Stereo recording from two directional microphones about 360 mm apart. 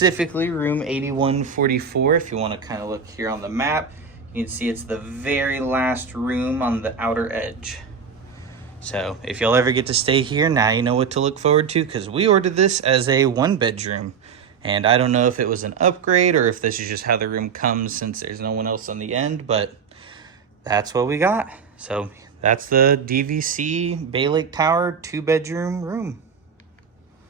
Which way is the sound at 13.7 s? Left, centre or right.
Centre.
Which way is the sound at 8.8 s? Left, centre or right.
Centre.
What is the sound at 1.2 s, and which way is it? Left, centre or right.
Speech, centre.